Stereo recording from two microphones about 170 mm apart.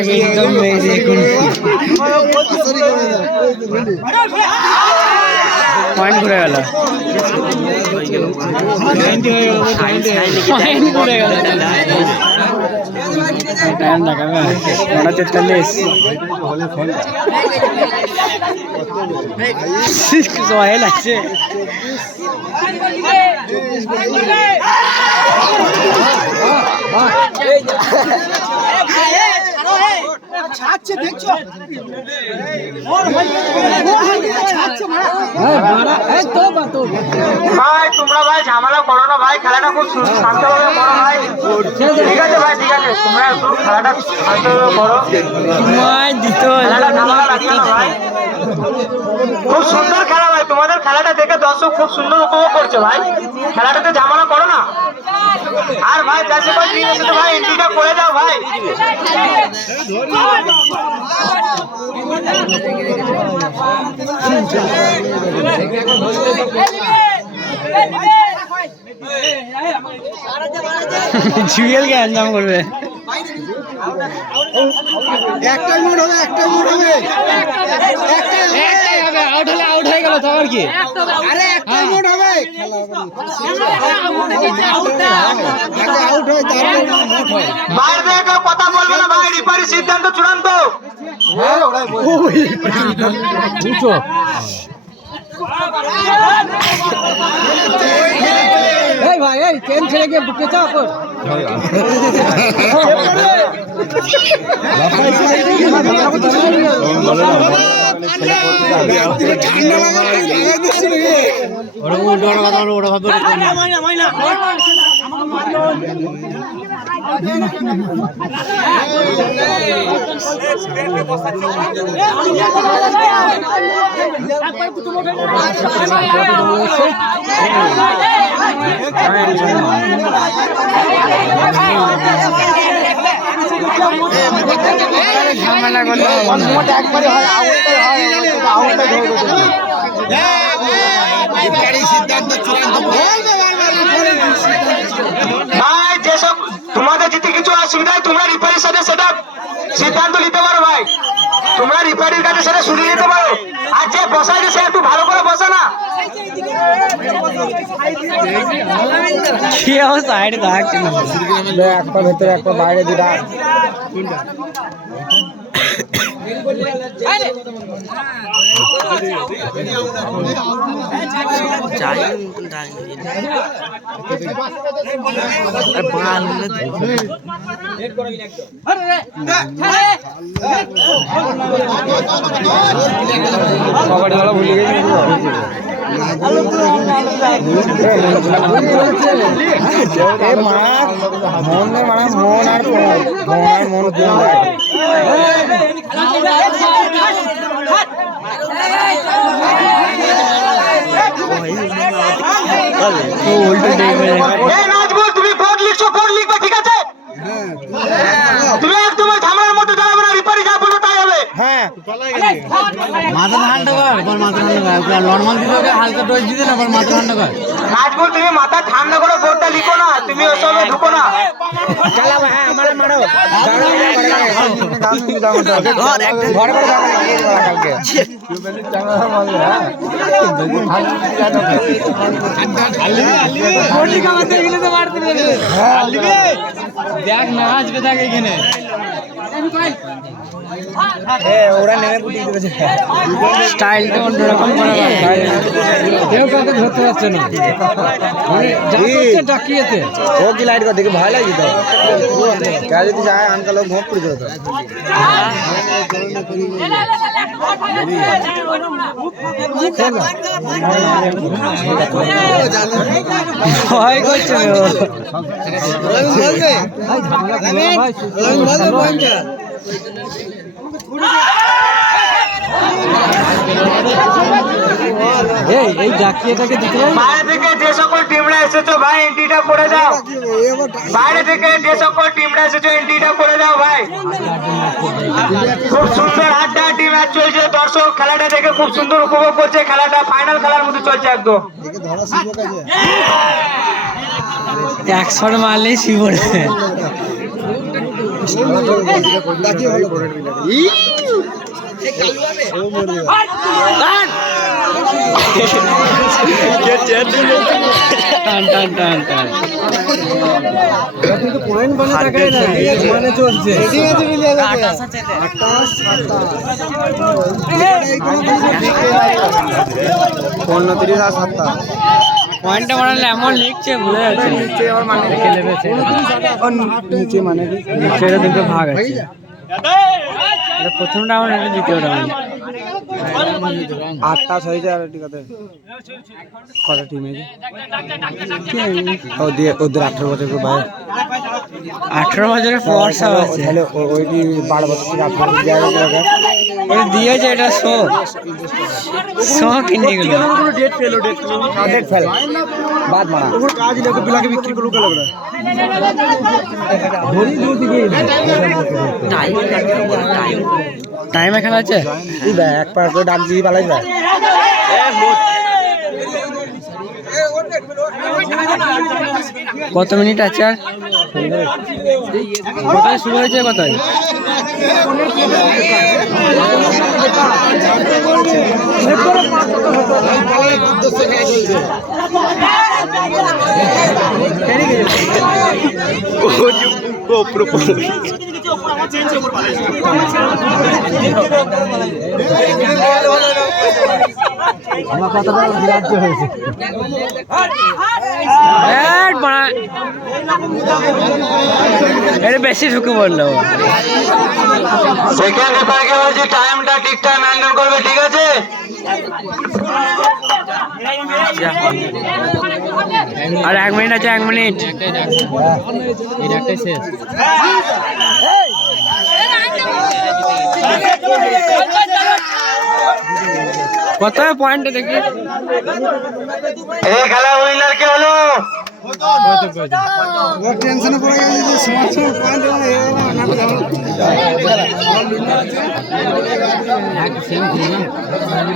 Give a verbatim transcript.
एकदम পয়েন্ট ঘুরে গেল পয়েন্ট ঘুরে গেল টাইম দেখাবে নটা তেতাল্লিশ সময় লাগছে ছাড়ছে দেখছো ভাই তোমরা ভাই ঝামেলা করো না ভাই খেলাটা খুব শান্তভাবে করো ভাই ঠিক আছে ভাই ঠিক আছে তোমরা একটু খেলাটা শান্তভাবে করো খুব সুন্দর খেলা ভাই তোমাদের খেলাটা দেখে দর্শক খুব সুন্দর উপভোগ করছে ভাই খেলাটাতে ঝামেলা করো না আর ভাই যাচ্ছে ভাই টিমের সাথে ভাই এন্ট্রিটা করে দাও ভাই জুয়েল কে আঞ্জাম করবে একটা মোড হবে একটা মোড হবে একটাই হবে আউট হলে আউট হয়ে গেল তো আর কি আরে একটা মোড হবে খেলা আউট হয় তারপর মোড হয় বাইরে থেকে কথা বলবে না ভাই রেফারি সিদ্ধান্ত চূড়ান্ত হ্যাঁ ওরাই বলছে বুঝছো এই ভাই এই চেন ছেড়ে গিয়ে বুকে চাপ কর ঝামেলা করলে একবারে হয় সিদ্ধান্ত চূড়ান্ত ভাই যেসব তোমাদের যদি কিছু অসুবিধা হয় তোমরা রেফারির সাথে সেটা সিদ্ধান্ত নিতে পারো ভাই তোমরা রেফারির কাছে সেটা শুনে নিতে পারো আর যে বসাইছে সে একটু ভালো করে বসে না কি অবস্থা সাইড রাখ একটা ভেতরে একটা বাইরে দুটা তিনটা তুমি বোর্ড লিখছো বোর্ড লিখবে ঠিক আছে তুমি একদম ঝামেলার মধ্যে যাবে না রিপারি যা বলবে তাই হবে হ্যাঁ মাথা ঠান্ডা কর পর মাথা ঠান্ডা কর নরমাল দিবে হালকা ডোজ দিতে না পর মাথা ঠান্ডা কর নাজবুল তুমি মাথা ঠান্ডা করে বোর্ডটা লিখো না তুমি ওসবে ঢুকো না চলা ভাই হ্যাঁ আমারে মারো ঘর একটা ঘর করে যাবে কালকে চাঙ্গা মারলে হ্যাঁ বোর্ড লিখা মারতে গেলে তো মারতে দেবে হ্যাঁ লিবে দেখ না আজকে থাকে এখানে ওরা নেমে গুটি দিয়েছে স্টাইলটা অন্যরকম করে কেউ কাউকে ধরতে পারছে না মানে যাচ্ছে ডাকিয়েতে ও কি লাইট করে দেখে ভয় লাগে তো কে যদি যায় আনকা লোক ভোগ করে দেবে ভয় করছে এই এই জাকিয়াটাকে দিতে হবে বাইরে থেকে যে সকল টিমরা এসেছো ভাই এন্ট্রিটা করে দাও বাইরে থেকে যে সকল টিমরা এসেছো এন্ট্রিটা করে দাও ভাই খুব সুন্দর আড্ডা টিম ম্যাচ চলছে দর্শক খেলাটা দেখে খুব সুন্দর উপভোগ করছে খেলাটা ফাইনাল খেলার মতো চলছে একদম এক শট মারলেই শিবরে উনত্রিশ আর সাতটা পয়েন্টটা মারলে এমন লিখছে ভুলে যাচ্ছে নিচে আমার মানে লিখে লেবেছে নিচে মানে নিচেটা দুটো ভাগ আছে এটা প্রথম রাউন্ড আর দ্বিতীয় রাউন্ড আটটা ছয় চার ঠিক আছে কত টিম আছে ও দিয়ে ওদের আঠারো বছরের ভাই আঠারো বছরের ফোর্স আছে তাহলে ওইটি বারো বছর থেকে আঠারো বছর দেওয়া গেছে ওই দিয়েছে এটা শো শো কিনে গেল পুরো ডেট পেলো ডেট পেলো ডেট ফেল বাদ মারা ওর কাজ লাগে বিলাকে বিক্রি করলো কে লাগবে ধরি দুই দিকে টাইম টাইম টাইমে খেলা আছে এই ভাই এক পার করে ডাক দিয়ে পালাই ভাই কত মিনিট আছে আর কোথায় শুরু হয়েছে কোথায় আমার কথাটা বিরাজ্য হয়েছে বেশি ঢুকে পড়লো টাইমটা ঠিকঠাক মেনটেন করবে ঠিক আছে আর এক মিনিট আছে এক মিনিট শেষ কত পয়েন্ট দেখি এই খেলা উইনার কে হলো ও টেনশনে পড়ে গেছে যে সমস্যা পয়েন্ট হলো না না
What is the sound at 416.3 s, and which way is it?
Speech, 55° left (ahead or behind).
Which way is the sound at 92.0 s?
40° right (ahead or behind).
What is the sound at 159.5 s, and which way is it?
A woman's voice, 10° left (ahead or behind).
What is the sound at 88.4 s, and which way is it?
Wind instrument, centre (ahead or behind).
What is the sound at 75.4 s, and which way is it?
Speech, 75° left (ahead or behind).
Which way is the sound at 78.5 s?
50° left (ahead or behind).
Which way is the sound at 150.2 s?
25° right (ahead or behind).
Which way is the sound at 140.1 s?
65° left (ahead or behind).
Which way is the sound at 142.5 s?
85° left.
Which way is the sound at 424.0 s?
5° left (ahead or behind).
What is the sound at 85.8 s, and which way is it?
Speech, 80° left.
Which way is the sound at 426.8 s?
Centre (ahead or behind).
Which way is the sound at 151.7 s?
5° right (ahead or behind).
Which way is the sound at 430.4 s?
55° left (ahead or behind).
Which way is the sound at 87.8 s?
20° right (ahead or behind).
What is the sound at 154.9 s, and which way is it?
A man's voice, centre (ahead or behind).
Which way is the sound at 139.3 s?
80° left.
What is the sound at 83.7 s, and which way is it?
Speech, 30° left (ahead or behind).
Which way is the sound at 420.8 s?
Centre (ahead or behind).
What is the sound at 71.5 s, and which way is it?
Speech, 15° left (ahead or behind).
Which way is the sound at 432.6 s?
45° left (ahead or behind).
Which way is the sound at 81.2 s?
60° left (ahead or behind).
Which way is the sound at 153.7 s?
30° right (ahead or behind).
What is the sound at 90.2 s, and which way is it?
A man's voice, 20° right (ahead or behind).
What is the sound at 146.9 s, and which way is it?
A man's voice, 25° right (ahead or behind).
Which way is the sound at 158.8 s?
70° left (ahead or behind).